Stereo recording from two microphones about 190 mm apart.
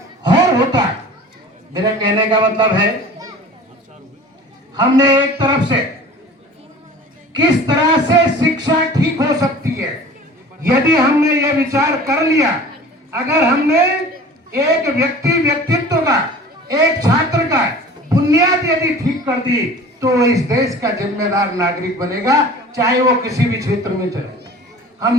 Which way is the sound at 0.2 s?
20° right (ahead or behind).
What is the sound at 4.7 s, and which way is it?
A man's voice, 20° right (ahead or behind).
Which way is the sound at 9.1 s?
15° right (ahead or behind).